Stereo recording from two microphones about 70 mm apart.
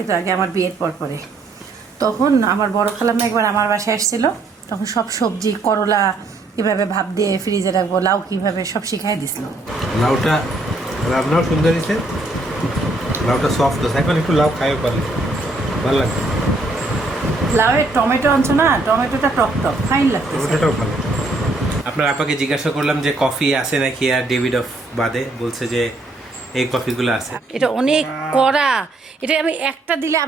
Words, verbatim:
তো আগে আমার বিয়ের পর পরে, তখন আমার বড় খালাম্মা একবার আমার বাসায় এসেছিলো, তখন সব সবজি করলা কীভাবে ভাপ দিয়ে ফ্রিজে রাখবো, লাউ কীভাবে সব শিখাই দিছিল। লাউটা রান্নাও সুন্দর হয়েছে, লাউটা সফট আছে, এখন একটু লাউ খাইও পারলে ভালো লাগে। লাউয়ের টমেটো আনছো না, টমেটোটা টক টক ফাইন লাগছে, ওটাও ভালো। আপনার আপাকে জিজ্ঞাসা করলাম যে কফি আছে নাকি, আর ডেভিড অফ বাদে বলছে যে এই কফিগুলো আছে। এটা অনেক কড়া, এটা আমি একটা দিলে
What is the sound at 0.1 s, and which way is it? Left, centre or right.
A woman's voice, right.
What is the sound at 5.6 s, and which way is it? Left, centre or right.
Speech, left.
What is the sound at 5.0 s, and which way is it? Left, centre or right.
Speech, left.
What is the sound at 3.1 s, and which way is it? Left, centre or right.
A woman's voice, right.